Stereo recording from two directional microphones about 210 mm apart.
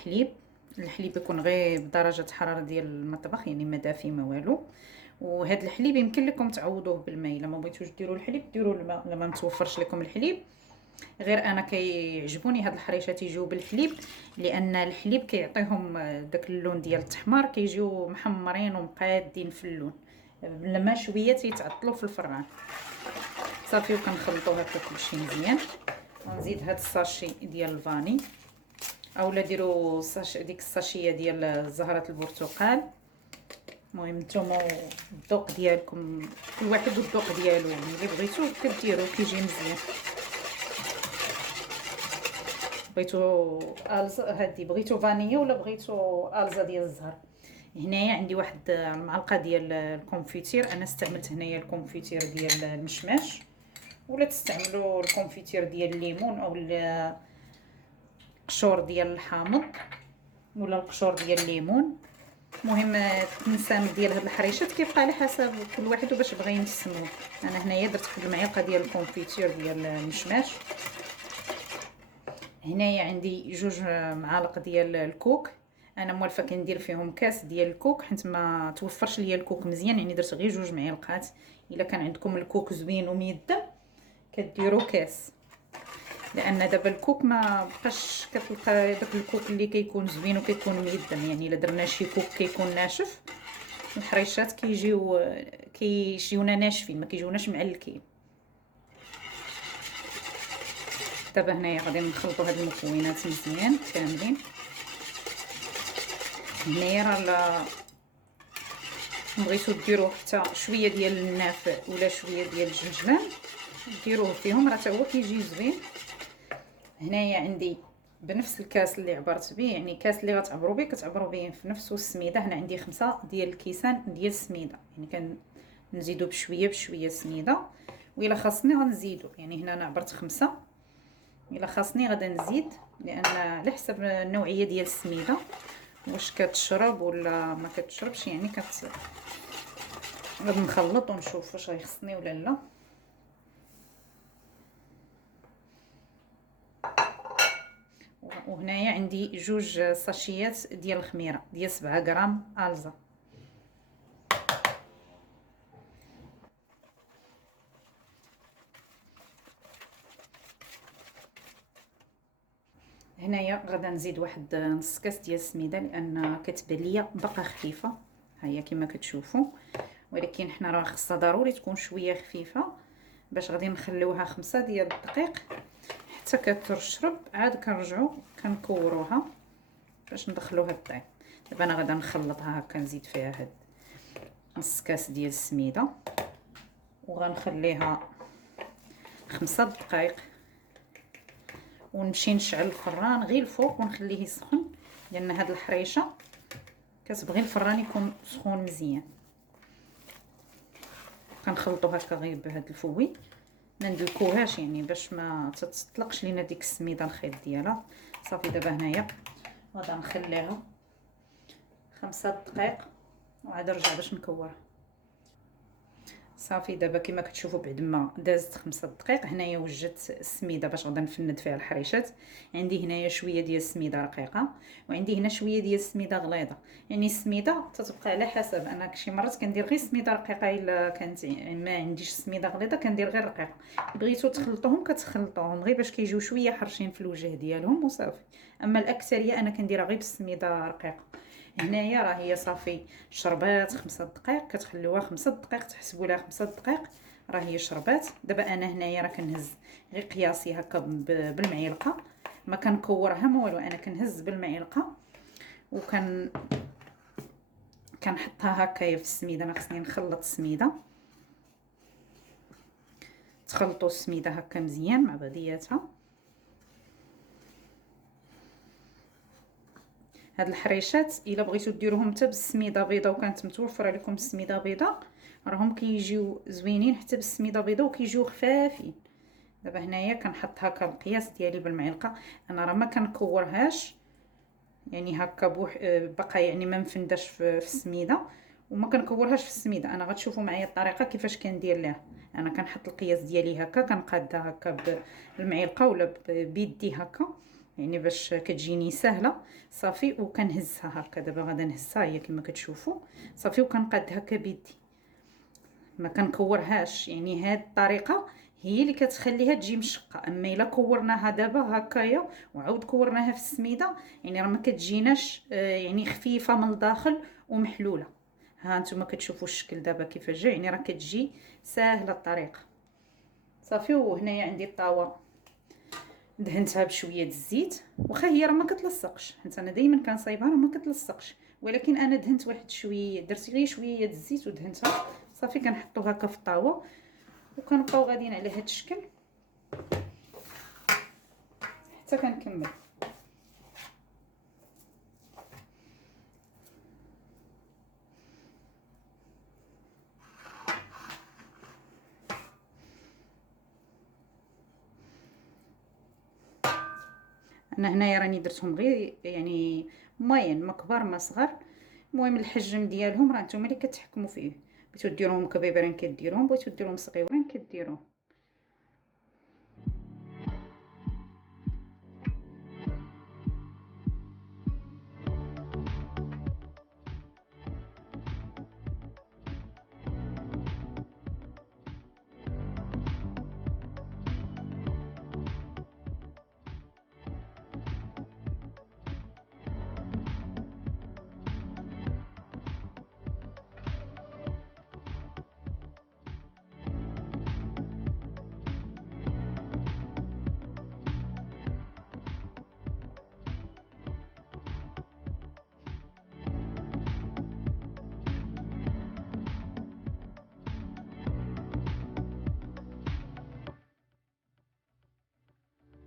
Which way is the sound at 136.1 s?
55° right (ahead or behind).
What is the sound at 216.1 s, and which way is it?
Speech, 50° right (ahead or behind).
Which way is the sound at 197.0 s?
50° right (ahead or behind).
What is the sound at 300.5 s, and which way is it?
Speech, 50° right (ahead or behind).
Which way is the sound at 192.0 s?
50° right (ahead or behind).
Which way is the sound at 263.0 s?
55° right (ahead or behind).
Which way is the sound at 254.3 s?
55° right (ahead or behind).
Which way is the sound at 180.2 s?
50° right (ahead or behind).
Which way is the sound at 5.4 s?
55° right (ahead or behind).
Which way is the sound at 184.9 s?
55° right (ahead or behind).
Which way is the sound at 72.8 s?
50° right (ahead or behind).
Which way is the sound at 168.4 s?
55° right (ahead or behind).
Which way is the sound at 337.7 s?
50° right (ahead or behind).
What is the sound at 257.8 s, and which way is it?
Speech, 50° right (ahead or behind).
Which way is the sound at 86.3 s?
50° right (ahead or behind).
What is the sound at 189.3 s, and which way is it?
Speech, 55° right (ahead or behind).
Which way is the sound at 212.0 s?
45° right (ahead or behind).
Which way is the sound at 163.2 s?
50° right (ahead or behind).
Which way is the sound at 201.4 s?
55° right (ahead or behind).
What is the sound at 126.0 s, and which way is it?
A woman's voice, 45° right (ahead or behind).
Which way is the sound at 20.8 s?
50° right (ahead or behind).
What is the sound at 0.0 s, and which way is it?
Speech, 55° right (ahead or behind).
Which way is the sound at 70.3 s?
50° right (ahead or behind).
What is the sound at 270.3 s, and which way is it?
Speech, 55° right (ahead or behind).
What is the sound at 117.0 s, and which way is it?
A woman's voice, 45° right (ahead or behind).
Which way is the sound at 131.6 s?
55° right (ahead or behind).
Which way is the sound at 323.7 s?
45° right (ahead or behind).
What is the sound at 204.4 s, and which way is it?
Speech, 50° right (ahead or behind).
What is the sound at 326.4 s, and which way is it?
A woman's voice, 55° right (ahead or behind).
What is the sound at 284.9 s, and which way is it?
Speech, 50° right (ahead or behind).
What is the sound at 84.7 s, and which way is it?
Speech, 55° right (ahead or behind).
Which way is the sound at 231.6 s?
50° right (ahead or behind).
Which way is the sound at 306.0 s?
55° right (ahead or behind).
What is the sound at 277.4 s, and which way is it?
Speech, 50° right (ahead or behind).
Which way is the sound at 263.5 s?
50° right (ahead or behind).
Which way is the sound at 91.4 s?
55° right (ahead or behind).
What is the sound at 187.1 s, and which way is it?
Speech, 45° right (ahead or behind).